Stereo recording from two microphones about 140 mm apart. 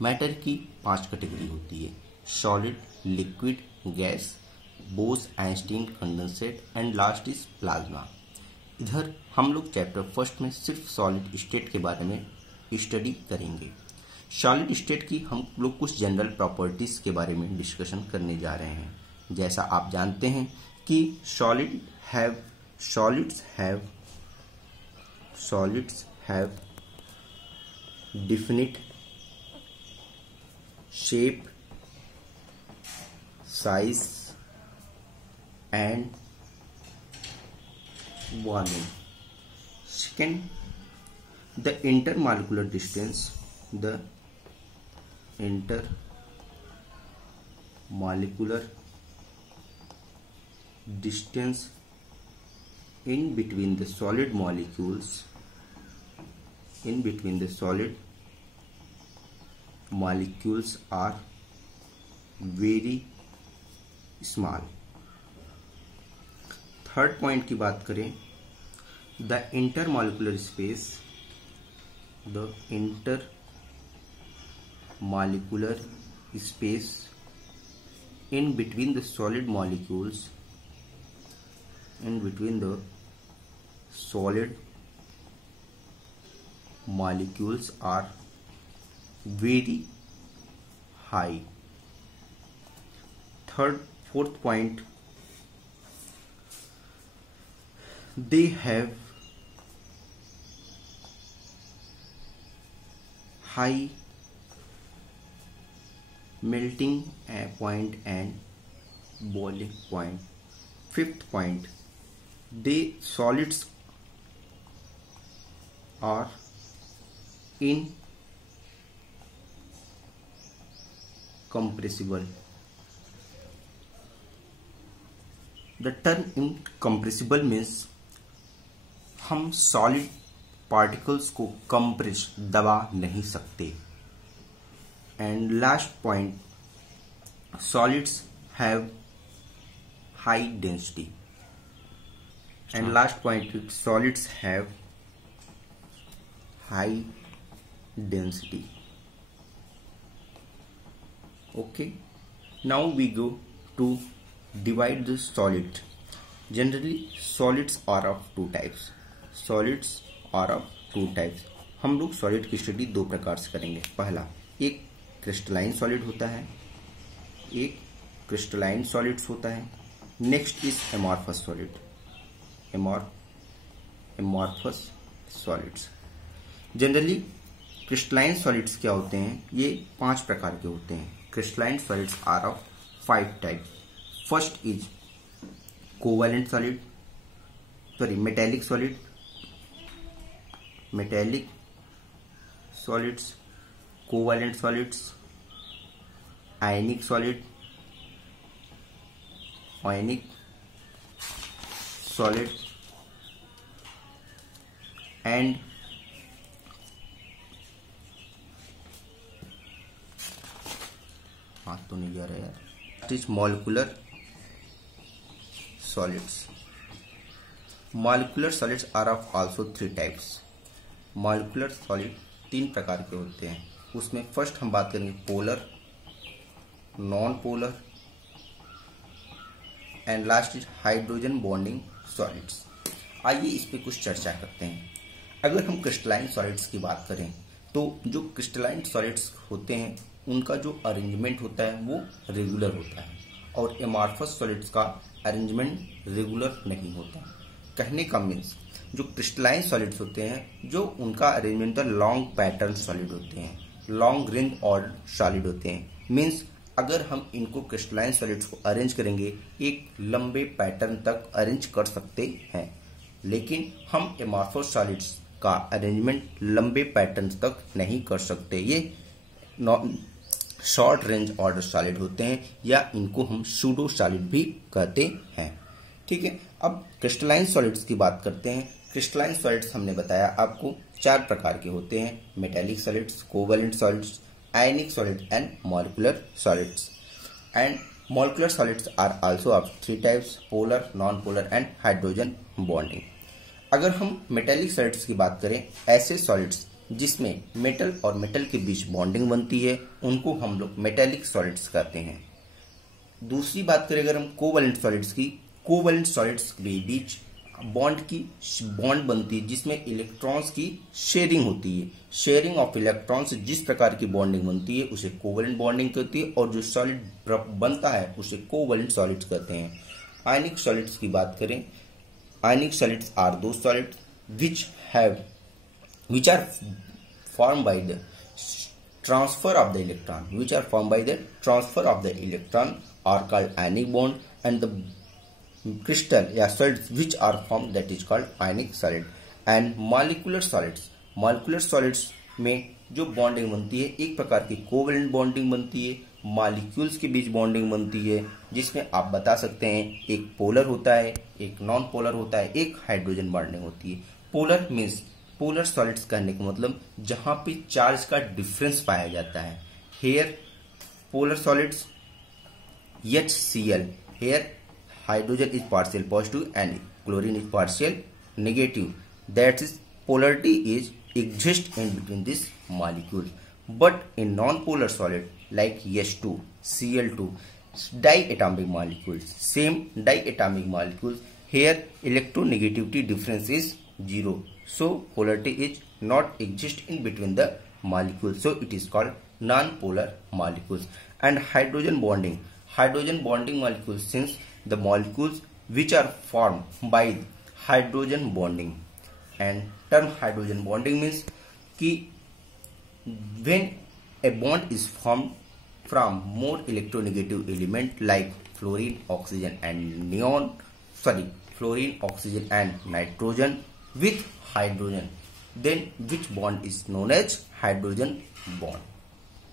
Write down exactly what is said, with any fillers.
Matter की पांच category होती है, solid, liquid, gas, Bose-Einstein condensate and last is plasma. इधर हम लोग चैप्टर फर्स्ट में सिर्फ सॉलिड स्टेट के बारे में स्टडी करेंगे। सॉलिड स्टेट की हम लोग कुछ जनरल प्रॉपर्टीज के बारे में डिस्कशन करने जा रहे हैं। जैसा आप जानते हैं कि solid have solids have solids have definite shape, size and volume. Second, the intermolecular distance the intermolecular distance in between the solid molecules in between the solid molecules are very small. Third point की बात करें, the intermolecular space the inter molecular space in between the solid molecules in between the solid molecules are very high. Third fourth point, they have high melting point and boiling point. Fifth point, they solids are incompressible. The term incompressible means हम solid particles को compress दबा नहीं सकते। And last point, solids have high density. And last point, solids have high density. Okay. Now we go to divide the solid. Generally, solids are of two types. Solids are of two types. हम लोग solid की study दो प्रकार से करेंगे। पहला, एक crystalline solid होता है, एक क्रिस्टलाइन सॉलिड्स होता है। Next is amorphous solid, amorphous solids. Generally crystalline solids क्या होते हैं, ये पांच प्रकार के होते हैं। Crystalline solids are of five type. First is covalent solid, sorry metallic solid, metallic solids, covalent solids, ionic solid, ionic solid and हाथ तो नहीं जा रहा यार, it is molecular solids. Molecular solids are of also three types. Molecular solid तीन प्रकार के होते हैं. उसमें फर्स्ट हम बात करेंगे polar, non polar and last is hydrogen bonding solids. आइए इस पे कुछ चर्चा करते हैं. अगर हम क्रिस्टलाइन सॉलिड्स की बात करें तो जो क्रिस्टलाइन सॉलिड्स होते हैं उनका जो अरेंजमेंट होता है वो रेगुलर होता है और एमॉर्फस सॉलिड्स का अरेंजमेंट रेगुलर नहीं होता. कहने का मीन्स जो क्रिस्टलाइन सॉलिड्स होते हैं जो उनका अरेंजमेंट लॉन्ग पैटर्न सॉलिड होते हैं, लॉन्ग रेंज ऑर्डर सॉलिड होते हैं. मीन्स अगर हम इनको क्रिस्टलाइन सॉलिड्स को अरेंज करेंगे एक लंबे पैटर्न तक अरेंज कर सकते हैं, लेकिन हम एमॉर्फस सॉलिड्स का अरेंजमेंट लंबे पैटर्न तक नहीं कर सकते. ये शॉर्ट रेंज ऑर्डर सॉलिड होते हैं या इनको हम सूडो सॉलिड भी कहते हैं. ठीक है, अब क्रिस्टलाइन सॉलिड्स की बात करते हैं. क्रिस्टलाइन सॉलिड्स हमने बताया आपको चार प्रकार के होते हैं: metallic solids, covalent solids, ionic solid and molecular solids. And molecular solids are also of three types: polar, non polar and hydrogen bonding. अगर हम मेटेलिक सॉलिड्स की बात करें, ऐसे सॉलिड्स जिसमें मेटल और मेटल के बीच बॉन्डिंग बनती है उनको हम लोग मेटेलिक सॉलिड्स कहते हैं. दूसरी बात करें अगर हम कोवैलेंट सॉलिड्स की, कोवैलेंट सॉलिड्स के बीच बॉन्ड की बॉन्ड बनती है जिसमें इलेक्ट्रॉन्स की शेयरिंग होती है. शेयरिंग ऑफ इलेक्ट्रॉन से जिस प्रकार की बॉन्डिंग बनती है उसे कोवैलेंट बॉन्डिंग कहती है और जो सॉलिड बनता है उसे कोवैलेंट सॉलिड्स कहते हैं. आयनिक सॉलिड्स की बात करें, आयनिक सॉलिड्स आर दो solids which have which are formed by the transfer of the electron which are formed by the transfer of the electron are called ionic bond, and the crystal या solids which are formed that is called ionic solid. and molecular solids, molecular solids में जो bonding बनती है एक प्रकार की covalent bonding बनती है, मॉलिक्यूल्स के बीच बॉन्डिंग बनती है जिसमें आप बता सकते हैं एक पोलर होता है, एक नॉन पोलर होता है, एक हाइड्रोजन बॉन्डिंग होती है. पोलर मीन्स पोलर सॉलिड्स कहने का मतलब जहां पे चार्ज का डिफरेंस पाया जाता है. Hair polar solids H C L, hair hydrogen is partial positive and chlorine is partial negative. That is polarity is exist in between this molecule. But in non-polar solid like H two, C L two, diatomic molecules, same diatomic molecules, here electronegativity difference is zero. So polarity is not exist in between the molecules. So it is called non-polar molecules. And hydrogen bonding, hydrogen bonding molecules, since the molecules which are formed by hydrogen bonding. And term hydrogen bonding means कि when a bond is formed from more electronegative element like fluorine, oxygen and neon, sorry, fluorine, oxygen and nitrogen with hydrogen, then which bond is known as hydrogen bond.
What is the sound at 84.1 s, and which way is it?
Speech, 10° right (ahead or behind).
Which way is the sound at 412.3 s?
25° right (ahead or behind).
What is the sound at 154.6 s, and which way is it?
Speech, 35° right (ahead or behind).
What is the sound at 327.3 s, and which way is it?
Speech, 35° right (ahead or behind).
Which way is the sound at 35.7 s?
25° right (ahead or behind).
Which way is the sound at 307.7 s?
20° right (ahead or behind).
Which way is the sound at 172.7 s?
25° right (ahead or behind).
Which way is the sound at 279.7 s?
35° right (ahead or behind).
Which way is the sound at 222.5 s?
45° right (ahead or behind).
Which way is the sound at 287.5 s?
45° right (ahead or behind).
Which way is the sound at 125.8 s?
20° right (ahead or behind).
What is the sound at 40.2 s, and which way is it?
Speech, 20° right (ahead or behind).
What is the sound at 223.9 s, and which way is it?
Speech, 30° right (ahead or behind).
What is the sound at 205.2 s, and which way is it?
Speech, 15° right (ahead or behind).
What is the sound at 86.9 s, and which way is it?
Speech, 10° right (ahead or behind).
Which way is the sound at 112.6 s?
10° right (ahead or behind).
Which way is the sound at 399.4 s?
25° right (ahead or behind).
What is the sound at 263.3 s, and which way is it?
Speech, 35° right (ahead or behind).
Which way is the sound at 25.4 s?
20° right (ahead or behind).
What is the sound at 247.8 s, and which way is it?
Speech, 35° right (ahead or behind).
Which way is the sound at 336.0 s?
30° right (ahead or behind).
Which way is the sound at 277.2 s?
25° right (ahead or behind).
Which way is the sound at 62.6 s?
20° right (ahead or behind).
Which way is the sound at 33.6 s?
30° right (ahead or behind).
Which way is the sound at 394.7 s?
25° right (ahead or behind).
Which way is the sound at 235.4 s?
20° right (ahead or behind).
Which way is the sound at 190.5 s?
20° right (ahead or behind).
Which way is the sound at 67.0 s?
15° right (ahead or behind).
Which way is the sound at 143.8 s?
15° right (ahead or behind).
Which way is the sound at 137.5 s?
15° right (ahead or behind).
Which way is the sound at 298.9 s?
20° right (ahead or behind).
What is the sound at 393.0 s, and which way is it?
Speech, 35° right (ahead or behind).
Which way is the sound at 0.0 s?
35° right (ahead or behind).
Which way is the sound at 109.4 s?
10° right (ahead or behind).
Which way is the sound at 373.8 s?
20° right (ahead or behind).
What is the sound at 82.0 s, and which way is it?
Speech, 10° right (ahead or behind).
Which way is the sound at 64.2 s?
20° right (ahead or behind).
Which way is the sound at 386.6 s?
30° right (ahead or behind).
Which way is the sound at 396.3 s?
30° right (ahead or behind).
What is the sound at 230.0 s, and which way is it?
Speech, 30° right (ahead or behind).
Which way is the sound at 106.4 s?
10° right (ahead or behind).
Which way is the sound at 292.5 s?
15° right (ahead or behind).